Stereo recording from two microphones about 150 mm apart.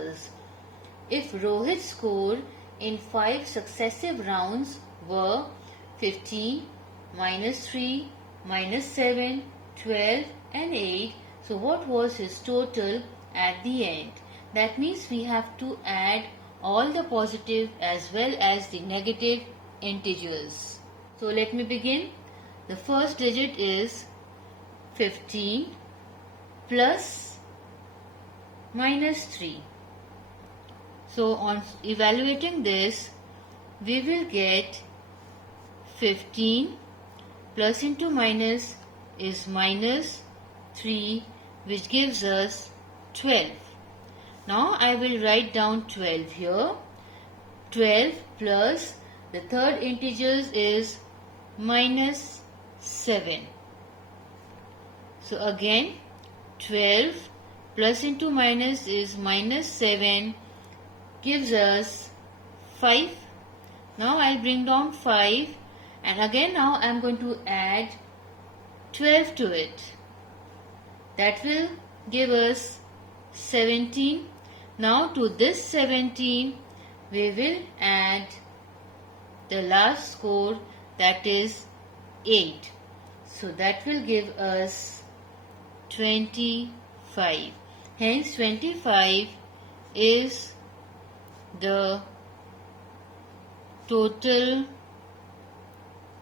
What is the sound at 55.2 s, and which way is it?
A woman's voice, 50° right (ahead or behind).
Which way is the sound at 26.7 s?
60° right (ahead or behind).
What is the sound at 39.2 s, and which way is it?
A woman's voice, 50° right (ahead or behind).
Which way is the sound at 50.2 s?
50° right (ahead or behind).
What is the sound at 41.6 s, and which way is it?
A woman's voice, 45° right (ahead or behind).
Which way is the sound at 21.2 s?
60° right (ahead or behind).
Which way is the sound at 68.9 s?
50° right (ahead or behind).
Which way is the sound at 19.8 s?
35° right (ahead or behind).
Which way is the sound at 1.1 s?
55° right (ahead or behind).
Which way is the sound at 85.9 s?
50° right (ahead or behind).